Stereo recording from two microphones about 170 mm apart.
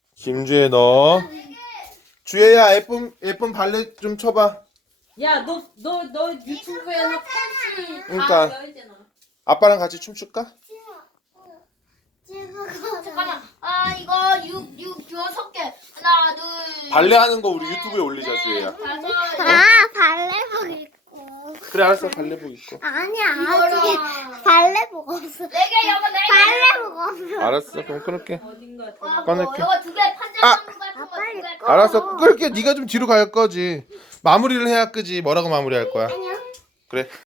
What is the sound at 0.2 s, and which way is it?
Speech, 15° left (ahead or behind).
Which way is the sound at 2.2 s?
20° left (ahead or behind).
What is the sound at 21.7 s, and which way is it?
Speech, 5° right (ahead or behind).